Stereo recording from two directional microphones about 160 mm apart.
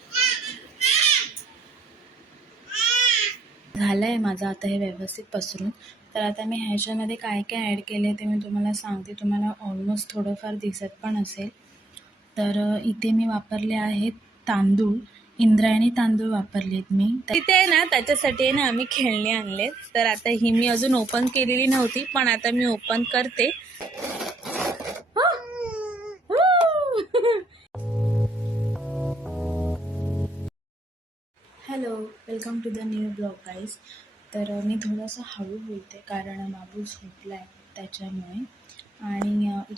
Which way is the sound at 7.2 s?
Centre (ahead or behind).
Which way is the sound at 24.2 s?
Centre (ahead or behind).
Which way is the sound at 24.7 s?
25° right (ahead or behind).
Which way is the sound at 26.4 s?
30° right (ahead or behind).